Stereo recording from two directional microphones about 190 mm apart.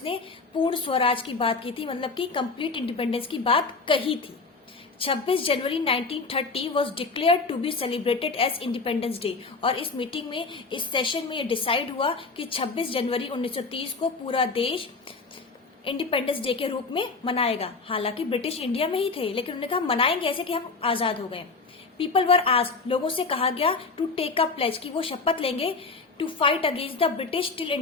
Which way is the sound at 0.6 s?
25° left (ahead or behind).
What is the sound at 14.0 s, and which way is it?
A woman's voice, 30° left (ahead or behind).